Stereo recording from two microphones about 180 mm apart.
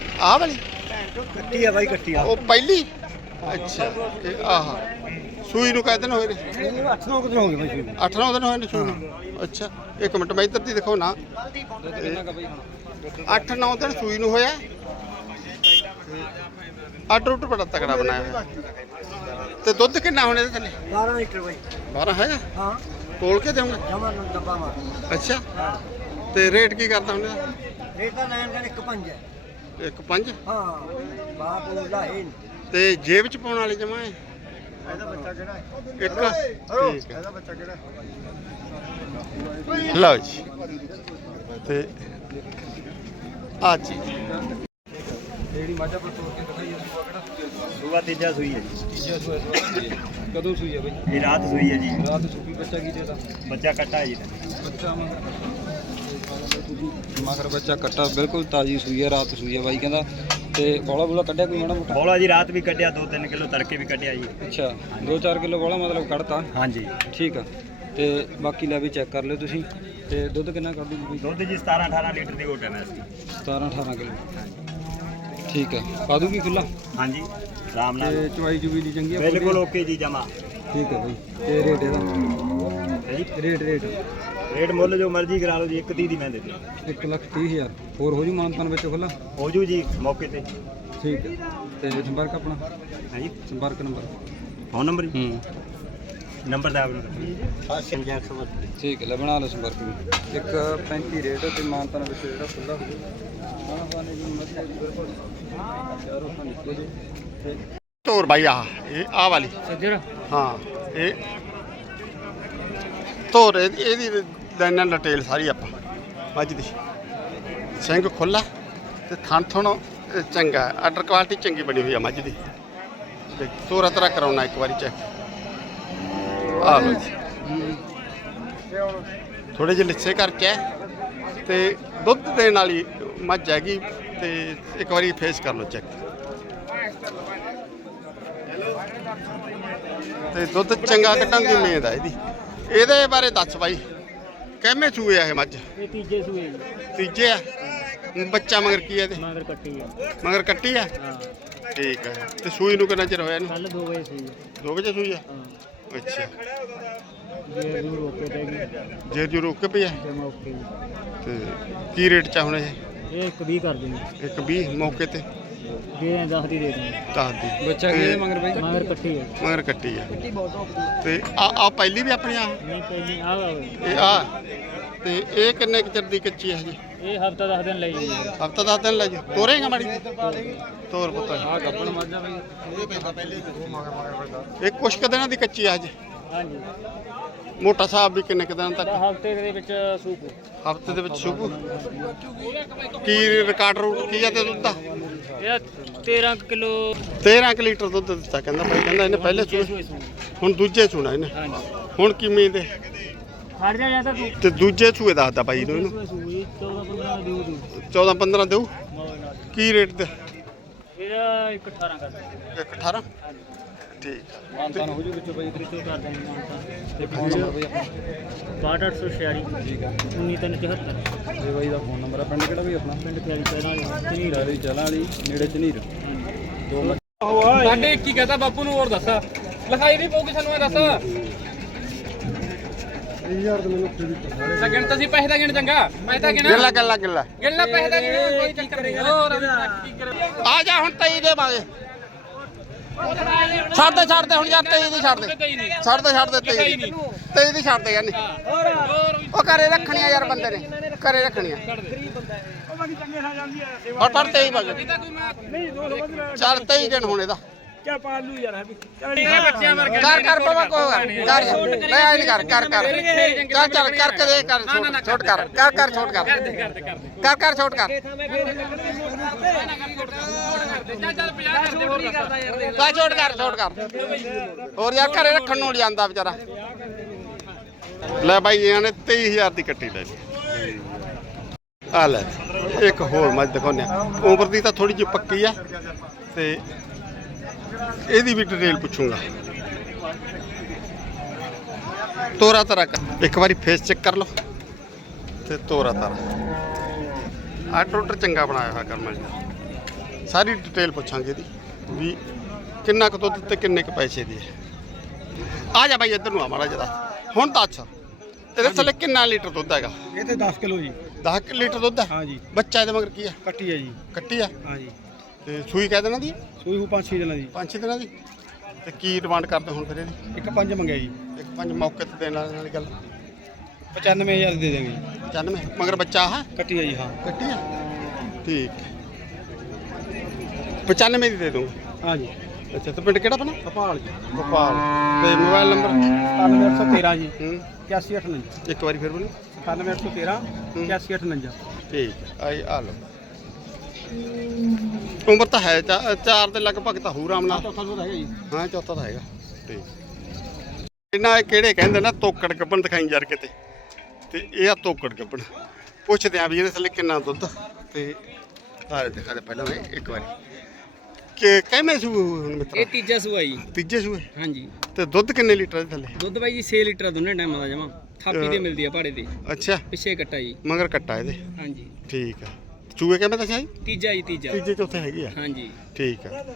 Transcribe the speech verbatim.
ਆਹ ਵਾਲੀ ਕੱਟੀ ਆ ਬਾਈ, ਕੱਟੀ ਆ ਉਹ ਪਹਿਲੀ। ਅੱਛਾ ਤੇ ਆਹ ਸੂਈ ਨੂੰ ਕਿੰਨੇ ਦਿਨ ਹੋਏ ਨੇ? ਅੱਠ ਨੌ ਦਿਨ ਹੋ ਗਏ ਬਾਈ, ਅੱਠ ਨੌ ਦਿਨ ਹੋਏ ਨੇ ਸੂਈ ਨੂੰ। ਅੱਛਾ ਇੱਕ ਮਿੰਟ ਮੈਂ ਇੱਧਰ ਦੀ ਦਿਖਾਓ ਨਾ। ਅੱਠ ਨੌ ਦਿਨ ਸੂਈ ਨੂੰ ਹੋਇਆ। ਆਰਡਰ ਉਟਰ ਬੜਾ ਤਕੜਾ ਬਣਾਇਆ ਹੋਇਆ। ਤੇ ਦੁੱਧ ਕਿੰਨਾ ਹੋਣੇ ਇਹਦੇ ਥੱਲੇ? ਬਾਰਾਂ ਲੀਟਰ ਬਾਈ। ਬਾਰਾਂ ਹੈਗਾ? ਹਾਂ ਤੋਲ ਕੇ ਦੇਵਾਂਗੇ ਜਮਾ ਡੱਬਾ ਮਾਰ। ਅੱਛਾ ਤੇ ਰੇਟ ਕੀ ਕਰਦਾ ਹੁਣ ਇਹਦਾ? ਰੇਟ ਤਾਂ ਲੈਣ ਦੇਣ ਇੱਕ ਪੰਜ ਹੈ। ਇੱਕ ਪੰਜ? ਹਾਂ ਬਾਪ ਬੋਲਦਾ ਹੈ। ਤੇ ਜੇਬ ਚ ਪਾਉਣ ਵਾਲੀ ਜਮਾ ਹੈ? ਇਹਦਾ ਬੱਚਾ ਕਿਹੜਾ ਹੈ? ਇੱਕ। ਠੀਕ ਹੈ ਇਹਦਾ ਬੱਚਾ ਕਿਹੜਾ? ਲਓ ਜੀ ਤੇ ਆ ਚੀਜ਼ ਜਿਹੜੀ ਮਾਝਾ ਪਰ ਤੋੜ ਕੇ ਦਿਖਾਈ ਜਾਂਦੀ ਉਹ ਕਿਹੜਾ ਸੂਆ? ਤੀਜਾ ਸੂਈ ਹੈ ਜੀ। ਤੀਜਾ ਸੂਆ ਸੂਈ ਹੈ। ਕਦੋਂ ਸੂਈ ਹੈ ਬਈ? ਇਹ ਰਾਤ ਸੂਈ ਹੈ ਜੀ। ਰਾਤ ਸੂਈ। ਬੱਚਾ ਕੀ ਦੇਦਾ? ਬੱਚਾ ਕੱਟਾ ਜੀ। ਬੱਚਾ ਮਗਰ ਬੱਚਾ ਕੱਟਾ ਬਿਲਕੁਲ ਤਾਜ਼ੀ ਸੂਈ ਹੈ, ਰਾਤ ਸੂਈ ਹੈ ਬਾਈ ਕਹਿੰਦਾ। ਤੇ ਬੋਲਾ ਬੋਲਾ ਕੱਢਿਆ ਕੋਈ ਮਾੜਾ ਮੋਟਾ? ਬੋਲਾ ਜੀ ਰਾਤ ਵੀ ਕੱਢਿਆ, ਦੋ ਤਿੰਨ ਕਿਲੋ ਤੜਕੇ ਵੀ ਕੱਢਿਆ ਜੀ। ਅੱਛਾ ਦੋ ਚਾਰ ਕਿਲੋ ਬੋਲਾ ਮਤਲਬ ਕੱਢਤਾ? ਹਾਂਜੀ ਠੀਕ ਆ। ਤੇ ਬਾਕੀ ਲੈ ਵੀ ਚੈੱਕ ਕਰ ਲਿਓ ਤੁਸੀਂ। ਤੇ ਦੁੱਧ ਕਿੰਨਾ ਕੱਢ ਦੂਗੀ? ਦੁੱਧ ਜੀ ਸਤਾਰਾਂ ਅਠਾਰਾਂ ਲੀਟਰ ਦੀ ਘੋਟਾ ਹੈ ਸੀ। ਸਤਾਰਾਂ ਅਠਾਰਾਂ ਕਿਲੋ ਠੀਕ ਹੈ। ਪਾ ਦੂਗੀ ਖੁੱਲਾ? ਹਾਂਜੀ ਆਰਾਮ ਨਾਲ। ਤੇ ਚਵਾਈ ਚੁਵੀ ਦੀ ਚੰਗੀ ਹੈ? ਬਿਲਕੁਲ ਓਕੇ ਜੀ ਜਮਾ। ਠੀਕ ਹੈ ਬਾਈ। ਤੇ ਰੇਟ ਇਹਦਾ? ਰੇਟ ਰੇਟ ਰੇਟ ਮੁੱਲ ਜੋ ਮਰਜ਼ੀ ਕਰਾ ਲਓ ਜੀ। ਇੱਕ ਤੀਹ ਦੀ ਮੈਂ ਦੇ ਦਿਆਂ। ਇੱਕ ਲੱਖ ਤੀਹ ਹਜ਼ਾਰ। ਹੋਰ ਹੋ ਜੂ ਮਾਨਤਾਨ ਵਿੱਚ ਖੁੱਲਾ? ਹੋ ਜੂ ਜੀ ਮੌਕੇ ਤੇ। ਠੀਕ ਹੈ। ਤੇ ਸੰਪਰਕ ਆਪਣਾ? ਹਾਂਜੀ ਸੰਪਰਕ ਨੰਬਰ? ਫੋਨ ਨੰਬਰ ਜੀ? ਹੂੰ ਨੰਬਰ ਦਾ ਆਪਣਾ? ਠੀਕ ਹੈ ਲੈ ਬਣਾ ਲਓ ਸੰਪਰਕ ਵੀ। ਇੱਕ ਪੈਂਤੀ ਰੇਟ ਤੇ ਮਾਨਤਾਨ ਵਿੱਚ ਜਿਹੜਾ ਖੁੱਲਾ ਹੋ ਜੂ। ਤੋਰ ਬਾਈ ਆਹ ਇਹ ਆਹ ਵਾਲੀ ਸੱਜਰ? ਹਾਂ ਇਹ ਤੋਰ ਇਹਦੀ ਲਾਈਨਾਂ ਡਿਟੇਲ ਸਾਰੀ ਆਪਾਂ ਮੱਝ ਦੀ। ਸਿੰਘ ਖੁੱਲਾ ਤੇ ਥਣ ਥਣ ਚੰਗਾ, ਆਰਡਰ ਕੁਆਲਿਟੀ ਚੰਗੀ ਬਣੀ ਹੋਈ ਆ ਮੱਝ ਦੀ। ਤੋਰਾ ਤਰਾ ਕਰਾਉਣਾ ਇੱਕ ਵਾਰੀ ਚੈੱਕ। ਆ ਲਓ ਜੀ ਥੋੜੇ ਜਿਹੇ ਲਿੱਸੇ ਕਰਕੇ ਤੇ ਦੁੱਧ ਦੇਣ ਵਾਲੀ ਮੱਝ ਹੈਗੀ। ਤੇ ਇੱਕ ਵਾਰੀ ਫੇਸ ਕਰ ਲਓ ਚੈੱਕ। ਤੇ ਦੁੱਧ ਚੰਗਾ ਕੱਢਣ ਦੀ ਉਮੀਦ ਆ ਇਹਦੀ। ਇਹਦੇ ਬਾਰੇ ਦੱਸ ਬਾਈ ਕਿੰਨੇ ਸੂਏ ਆ ਇਹ ਮੱਝ? ਇਹ ਤੀਜੇ ਸੂਏ ਜੀ। ਤੀਜੇ ਆ? ਬੱਚਾ ਮਗਰ ਕੀ ਹੈ ਇਹਦੇ? ਮਗਰ ਕੱਟੀ ਆ। ਮਗਰ ਕੱਟੀ ਆ? ਹਾਂ ਠੀਕ ਹੈ। ਤੇ ਸੂਈ ਨੂੰ ਕਿੰਨਾ ਚਿਰ ਹੋਇਆ ਇਹਨੂੰ? ਕੱਲ ਦੋ ਵਜੇ ਸੂਈ। ਦੋ ਵਜੇ ਸੂਈ ਆ? ਹਾਂ ਅੱਛਾ ਜੇਰ ਜੂ ਰੋਕ ਕੇ ਪਈ। ਜੇਰ ਜੂ ਰੋਕ ਕੇ ਪਈ ਆ? ਜਮਾ ਓਕੇ। ਤੇ ਕੀ ਰੇਟ ਚ ਹੁਣ ਇਹ? ਇਹ ਇੱਕ ਵੀਹ ਕਰ ਦੇਣੀ। ਇੱਕ ਵੀਹ ਮੌਕੇ ਤੇ? ਦੇ ਦਸ ਦੀ ਦੇ ਦੇਣੀ। ਦਸ ਦੀ। ਬੱਚਾ ਕੀ ਮਗਰ ਬਾਈ? ਮਗਰ ਕੱਟੀ ਆ। ਮਗਰ ਕੱਟੀ ਆ। ਤੇ ਆ ਆ ਪਹਿਲੀ ਵੀ ਆਪਣੀ ਆ? ਨਹੀਂ ਪਹਿਲੀ ਆ। ਇਹ ਆ ਤੇ ਇਹ ਕਿੰਨੇ ਚਿਰ ਦੀ ਕੱਚੀ ਹੈ ਜੀ? ਇਹ ਹਫਤਾ ਦਸ ਦਿਨ ਲਈ ਜੀ। ਹਫਤਾ ਦਸ ਦਿਨ ਲਈ ਜੀ। ਤੋਰੇਗਾ ਮਾੜੀ ਤੋਰ ਪੁੱਤ? ਆ ਕੱਪਣ ਮੱਝਾਂ ਬਈ ਇਹ ਪੈਂਦਾ ਪਹਿਲੇ ਉਹ ਮਗਰ ਮਗਰ ਵੱਡਾ। ਇਹ ਕੁਛ ਕੁ ਦਿਨਾਂ ਦੀ ਕੱਚੀ ਆ ਜੀ? ਹਾਂਜੀ ਮੋਟਾ ਸਾਹਿਬ ਵੀ ਕਿੰਨੇ ਕੁ ਦਿਨਾਂ ਤੱਕ? ਹਫਤੇ ਦੇ ਵਿੱਚ ਸੂਪੂ। ਹਫਤੇ ਦੇ ਵਿੱਚ ਸੂਪੂ। ਕੀ ਰਿਕਾਰਡ ਰੂਟ ਕੀ ਆ ਤੇ ਦੁੱਧ ਦਾ? ਇਹ ਤੇਰਾਂ ਕਿਲੋ ਤੇਰਾਂ ਕੁ ਲੀਟਰ ਦੁੱਧ ਦਿੱਤਾ ਕਹਿੰਦਾ ਬਾਈ। ਕਹਿੰਦਾ ਇਹਨੇ ਪਹਿਲੇ ਹੁਣ ਦੂਜੇ ਚੁਣਾ ਇਹਨੇ। ਹੁਣ ਕੀ ਉਮੀਦ ਹੈ? ਖੜ ਜਾ ਜਾਂਦਾ ਤੂੰ ਤੇ ਦੂਜੇ ਸੂਏ ਦੱਸਦਾ ਭਾਈ ਨੂੰ ਇਹਨੂੰ ਚੌਦਾਂ ਪੰਦਰਾਂ ਦੇਊ ਕੀ ਰੇਟ ਤੇ ਇਹਦਾ ਇੱਕ ਅਠਾਰਾਂ ਕਰਦਾ ਇੱਕ ਅਠਾਰਾਂ ਠੀਕ ਮਾਨਤਾਨ ਹੋ ਜੂ ਵਿੱਚੋਂ ਭਾਈ ਤਰੀਕੇ ਕਰ ਦਾਂਗੇ ਮਾਨਤਾਨ ਤੇ ਫੋਨ ਨੰਬਰ ਭਾਈ ਆਪਣਾ ਬਾਹਠ ਅੱਠ ਸੌ ਛਿਆਲੀ ਠੀਕ ਹੈ ਉੱਨੀ ਤਿੰਨ ਚੁਹੱਤਰ ਇਹ ਬਾਈ ਦਾ ਫੋਨ ਨੰਬਰ ਆ ਪਿੰਡ ਕਿਹੜਾ ਵੀ ਆਪਣਾ ਪਿੰਡ ਖਿਆਲੀ ਪਹਿਲਾਂ ਵਾਲੀ ਝਨੀਰ ਵਾਲੀ ਚਲਾਂ ਵਾਲੀ ਨੇੜੇ ਝਨੀਰ ਦੋ ਸਾਡੇ ਇੱਕ ਹੀ ਕਹਤਾ ਬਾਪੂ ਨੂੰ ਹੋਰ ਦੱਸ ਲਿਖਾਈ ਨਹੀਂ ਪਊਗੀ ਸਾਨੂੰ ਇਹ ਦੱਸ ਯਾਰ ਤੇ ਮੈਨੂੰ ਉੱਤੇ ਦੀ ਪਤਾ ਗਿਣ ਤਾਂ ਸੀ ਪੈਸੇ ਦਾ ਗਿਣ ਚੰਗਾ ਪੈਸੇ ਦਾ ਗਿਣ ਗਿੱਲਾ ਗਿੱਲਾ ਗਿੱਲਾ ਗਿੱਲਾ ਪੈਸੇ ਦਾ ਗਿਣ ਕੋਈ ਚੱਕਰ ਨਹੀਂ ਹੋਰ ਕੀ ਕਰ ਆ ਜਾ ਹੁਣ ਤੇਈ ਦੇਵਾਂਗੇ ਛੱਡ ਦੇ ਛੱਡ ਦੇ ਹੁਣ ਯਾਰ ਤੇਈ ਦੀ ਛੱਡ ਦੇ ਛੱਡ ਦੇ ਛੱਡ ਦੇ ਤੇਈ ਦੀ ਤੇਈ ਦੀ ਛੱਡ ਦੇ ਯਾਰ ਨਹੀਂ ਉਹ ਘਰੇ ਰੱਖਣੀਆਂ ਯਾਰ ਬੰਦੇ ਨੇ ਘਰੇ ਰੱਖਣੀਆਂ ਪਰ ਪਰ ਤੇਈ ਬਗ ਚੱਲ ਤੇਈ ਦਿਨ ਹੁਣ ਇਹਦਾ ਕਿਆ ਪਾਲੂ ਯਾਰ ਕਰ ਕਰ ਬਾਬਾ ਕੋ ਕਰ ਲੈ ਆਈ ਨਹੀਂ ਕਰ ਕਰ ਕਰ ਚੱਲ ਚੱਲ ਕਰਕੇ ਦੇ ਕਰ ਛੋਟ ਕਰ ਕਰ ਕਰ ਛੋਟ ਕਰ ਕਰ ਕਰ ਛੋਟ ਕਰ ਚੱਲ ਛੋਟ ਕਰ ਛੋਟ ਕਰ ਹੋਰ ਯਾਰ ਘਰੇ ਰੱਖਣ ਨੂੰ ਜਾਂਦਾ ਵਿਚਾਰਾ ਲੈ ਬਾਈ ਇਹਨਾਂ ਨੇ ਤੇਈ ਹਜ਼ਾਰ ਦੀ ਕੱਟੀ ਲੈ ਲਈ ਆ ਲੈ ਇੱਕ ਹੋਰ ਮੱਝ ਦਿਖਾਉਂਦੇ ਆ ਉਮਰ ਦੀ ਤਾਂ ਥੋੜੀ ਜਿਹੀ ਪੱਕੀ ਆ ਤੇ ਇਹਦੀ ਵੀ ਡਿਟੇਲ ਪੁੱਛੂੰਗਾ ਤੋਰਾ ਤਾਰਾ ਇੱਕ ਵਾਰੀ ਫੇਸ ਚੈੱਕ ਕਰ ਲਓ ਤੇ ਤੋਰਾ ਤਾਰਾ ਆ ਟੋਟਰ ਚੰਗਾ ਬਣਾਇਆ ਹੋਇਆ ਕਰਮਲ ਜੀ ਸਾਰੀ ਡਿਟੇਲ ਪੁੱਛਾਂਗੇ ਇਹਦੀ ਵੀ ਕਿੰਨਾ ਕੁ ਦੁੱਧ ਤੇ ਕਿੰਨੇ ਕੁ ਪੈਸੇ ਦੀ ਹੈ ਆ ਜਾ ਬਾਈ ਇੱਧਰ ਨੂੰ ਆ ਮਾੜਾ ਜਿਹਾ ਹੁਣ ਤਾਂ ਅੱਛਾ ਇਹਦੇ ਥੱਲੇ ਕਿੰਨਾ ਲੀਟਰ ਦੁੱਧ ਹੈਗਾ ਇੱਥੇ ਦਸ ਕਿਲੋ ਜੀ ਦਸ ਲੀਟਰ ਦੁੱਧ ਹੈ ਹਾਂ ਜੀ ਬੱਚਾ ਇਹਦੇ ਮਗਰ ਕੀ ਹੈ ਕੱਟੀ ਹੈ ਜੀ ਕੱਟੀ ਆ ਹਾਂ ਜੀ ਤੇ ਸੂਈ ਕਹਿ ਦੇਣਾ ਦੀ ਸੂਈ ਹੋ ਪੰਜ ਛੇ ਦਿਨਾਂ ਦੀ ਪੰਜ ਛੇ ਦਿਨਾਂ ਦੀ ਤੇ ਕੀ ਡਿਮਾਂਡ ਕਰਦੇ ਹੁਣ ਫਿਰ ਇਹਦੀ ਇੱਕ ਪੰਜ ਮੰਗਿਆ ਜੀ ਇੱਕ ਪੰਜ ਮੌਕੇ ਤੇ ਦੇਣ ਵਾਲੀ ਗੱਲ ਪਚਾਨਵੇਂ ਹਜ਼ਾਰ ਦੇ ਦੇਵਾਂਗੇ ਜੀ ਪਚਾਨਵੇਂ ਮਗਰ ਬੱਚਾ ਹੈ ਕੱਟੀ ਹੈ ਜੀ ਹਾਂ ਕੱਟੀ ਹੈ ਠੀਕ ਪਚਾਨਵੇਂ ਦੀ ਦੇ ਦੂੰਗਾ ਹਾਂ ਜੀ ਅੱਛਾ ਤੇ ਪਿੰਡ ਕਿਹੜਾ ਆਪਣਾ ਭੋਪਾਲ ਜੀ ਭੋਪਾਲ ਤੇ ਮੋਬਾਈਲ ਨੰਬਰ ਸਤਾਨਵੇਂ ਅੱਠ ਸੌ ਤੇਰਾਂ ਜੀ ਇਕਿਆਸੀ ਅੱਠ ਉਣੰਜਾ ਇੱਕ ਵਾਰੀ ਫਿਰ ਬੋਲੋ ਸਤਾਨਵੇਂ ਅੱਠ ਸੌ ਤੇਰਾਂ ਇਕਿਆਸੀ ਅੱਠ ਉਣੰਜਾ ਠੀਕ ਆਈ ਆ ਲਓ ਉਮਰ ਤਾਂ ਹੈ ਚਾਰ ਦੇ ਲਗਭਗ ਤਾਂ ਹੋ ਆਰਾਮ ਨਾਲ ਚੌਥਾ ਤਾਂ ਹੈਗਾ ਜੀ ਹਾਂ ਚੌਥਾ ਤਾਂ ਹੈਗਾ ਠੀਕ ਇਹਨਾਂ ਕਿਹੜੇ ਕਹਿੰਦੇ ਨਾ ਤੋਕੜ ਗੱਬਣ ਦਿਖਾਈ ਯਾਰ ਕਿਤੇ ਤੇ ਇਹ ਆ ਤੋਕੜ ਗੱਬਣ ਪੁੱਛਦੇ ਆ ਵੀ ਇਹਦੇ ਥੱਲੇ ਕਿੰਨਾ ਦੁੱਧ ਤੇ ਸਾਰੇ ਦਿਖਾ ਦੇ ਪਹਿਲਾਂ ਇੱਕ ਵਾਰੀ ਕਿ ਕਿਵੇਂ ਸੂ ਹੁਣ ਮਿੱਤਰ ਇਹ ਤੀਜਾ ਸੂਆ ਜੀ ਤੀਜੇ ਸੂਏ ਹਾਂਜੀ ਤੇ ਦੁੱਧ ਕਿੰਨੇ ਲੀਟਰ ਦੇ ਥੱਲੇ ਦੁੱਧ ਬਾਈ ਜੀ ਛੇ ਲੀਟਰ ਦੋਨੇ ਟਾਈਮਾਂ ਦਾ ਜਮਾ ਥਾਪੀ ਤੇ ਮਿਲਦੀ ਆ ਭਾੜੇ ਤੇ ਅੱਛਾ ਪਿੱਛੇ ਕੱਟਾ ਜੀ ਮਗਰ ਕੱਟਾ ਇਹਦੇ ਹਾਂਜੀ ਠੀਕ ਆ ਚੂਹੇ ਕਿਵੇਂ ਦੱਸਿਆ ਜੀ ਤੀਜਾ ਜੀ ਤੀਜਾ ਤੀਜੇ ਚੌਥੇ ਹੈਗੀ ਆ ਹਾਂਜੀ ਠੀਕ ਆ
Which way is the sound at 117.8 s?
Centre (ahead or behind).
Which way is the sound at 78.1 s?
75° right (ahead or behind).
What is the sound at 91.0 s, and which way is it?
Speech, 70° right (ahead or behind).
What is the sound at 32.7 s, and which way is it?
Speech, 5° left (ahead or behind).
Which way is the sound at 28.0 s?
50° right (ahead or behind).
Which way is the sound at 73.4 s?
55° right (ahead or behind).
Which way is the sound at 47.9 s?
60° right (ahead or behind).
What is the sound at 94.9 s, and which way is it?
Speech, 50° right (ahead or behind).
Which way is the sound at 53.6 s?
70° right (ahead or behind).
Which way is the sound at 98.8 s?
55° right (ahead or behind).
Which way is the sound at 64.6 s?
50° right (ahead or behind).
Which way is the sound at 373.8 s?
70° right (ahead or behind).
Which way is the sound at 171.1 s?
Centre (ahead or behind).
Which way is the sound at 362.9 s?
80° right.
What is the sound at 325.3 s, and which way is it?
A man's voice, centre (ahead or behind).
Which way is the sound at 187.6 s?
5° left (ahead or behind).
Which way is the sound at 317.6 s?
10° right (ahead or behind).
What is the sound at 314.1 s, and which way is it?
A man's voice, 5° right (ahead or behind).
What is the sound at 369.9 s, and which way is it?
Speech, 80° right.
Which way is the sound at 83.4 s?
65° right (ahead or behind).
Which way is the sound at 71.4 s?
50° right (ahead or behind).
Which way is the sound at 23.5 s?
10° left (ahead or behind).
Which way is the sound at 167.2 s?
5° left (ahead or behind).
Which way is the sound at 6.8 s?
60° right (ahead or behind).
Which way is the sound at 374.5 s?
10° right (ahead or behind).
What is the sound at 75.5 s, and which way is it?
Speech, 60° right (ahead or behind).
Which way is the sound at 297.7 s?
5° left (ahead or behind).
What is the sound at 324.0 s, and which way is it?
A man's voice, 75° right (ahead or behind).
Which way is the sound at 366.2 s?
80° right.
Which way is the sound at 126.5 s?
5° right (ahead or behind).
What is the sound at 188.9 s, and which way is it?
Speech, 45° left (ahead or behind).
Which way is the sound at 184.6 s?
5° left (ahead or behind).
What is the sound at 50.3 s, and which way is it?
A man's voice, 70° right (ahead or behind).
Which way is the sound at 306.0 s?
Centre (ahead or behind).